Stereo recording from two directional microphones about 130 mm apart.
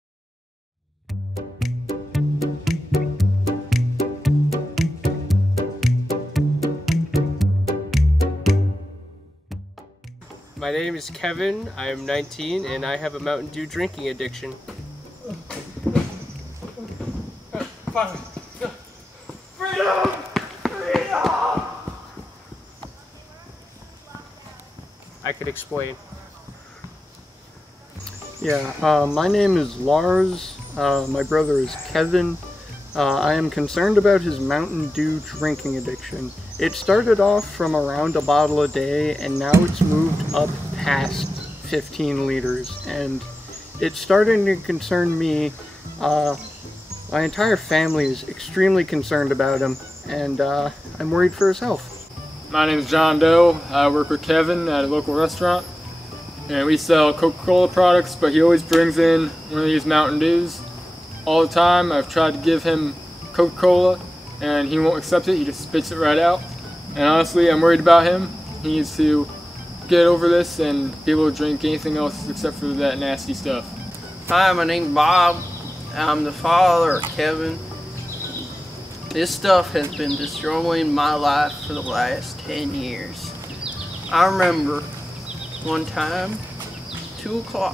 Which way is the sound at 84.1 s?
Centre (ahead or behind).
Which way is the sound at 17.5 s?
5° left (ahead or behind).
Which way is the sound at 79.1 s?
Centre (ahead or behind).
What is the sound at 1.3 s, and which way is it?
Music, centre (ahead or behind).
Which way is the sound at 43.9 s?
Centre (ahead or behind).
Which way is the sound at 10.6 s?
5° left (ahead or behind).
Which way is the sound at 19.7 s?
Centre (ahead or behind).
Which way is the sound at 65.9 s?
Centre (ahead or behind).